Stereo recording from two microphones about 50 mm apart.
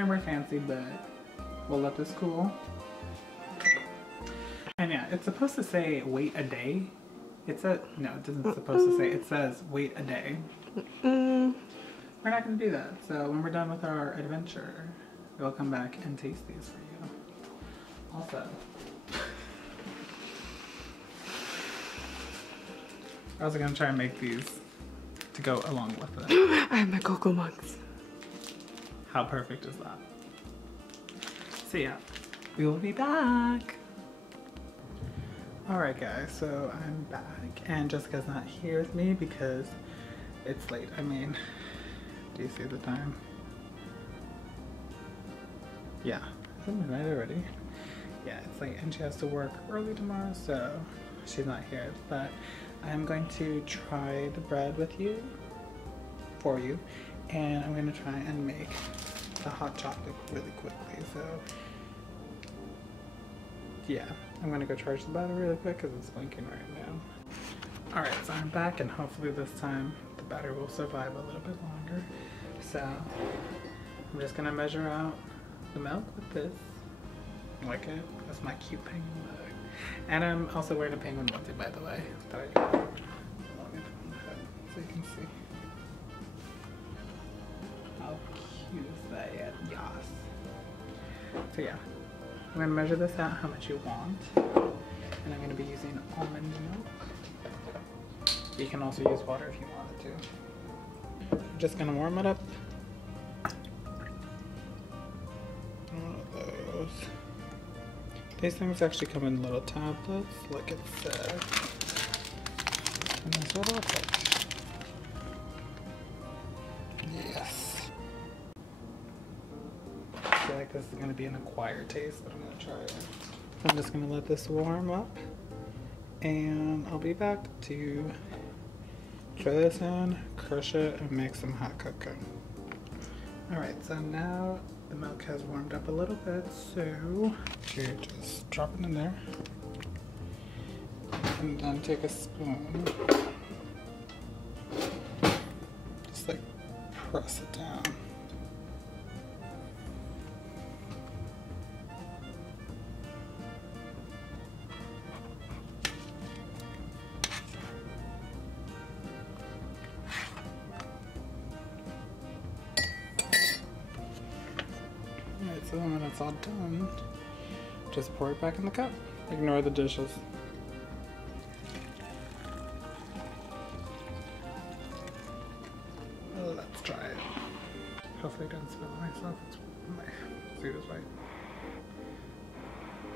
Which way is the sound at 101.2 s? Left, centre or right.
Centre.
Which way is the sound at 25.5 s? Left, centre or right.
Centre.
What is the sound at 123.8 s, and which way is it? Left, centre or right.
Speech, centre.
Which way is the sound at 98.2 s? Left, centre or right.
Centre.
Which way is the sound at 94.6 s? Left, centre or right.
Centre.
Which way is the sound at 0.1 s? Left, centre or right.
Centre.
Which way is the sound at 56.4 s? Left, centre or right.
Centre.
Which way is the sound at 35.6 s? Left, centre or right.
Centre.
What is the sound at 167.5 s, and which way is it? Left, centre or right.
Speech, centre.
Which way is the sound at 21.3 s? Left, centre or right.
Centre.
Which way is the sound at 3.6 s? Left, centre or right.
Centre.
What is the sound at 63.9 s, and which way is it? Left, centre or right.
Speech, centre.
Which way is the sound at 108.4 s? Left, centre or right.
Centre.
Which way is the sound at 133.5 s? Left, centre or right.
Centre.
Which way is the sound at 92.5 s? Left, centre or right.
Centre.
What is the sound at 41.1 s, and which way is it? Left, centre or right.
Speech, right.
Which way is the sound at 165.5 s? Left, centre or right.
Centre.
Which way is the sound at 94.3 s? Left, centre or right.
Right.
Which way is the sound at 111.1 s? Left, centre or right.
Centre.